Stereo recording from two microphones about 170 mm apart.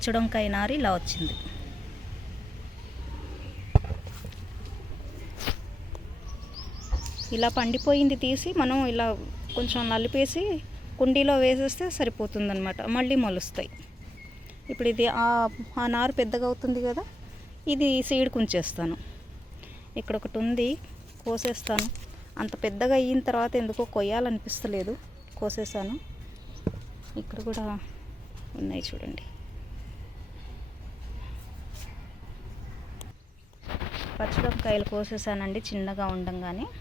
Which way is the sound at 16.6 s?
20° right (ahead or behind).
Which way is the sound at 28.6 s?
Centre (ahead or behind).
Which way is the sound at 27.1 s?
20° right (ahead or behind).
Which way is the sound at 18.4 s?
10° right (ahead or behind).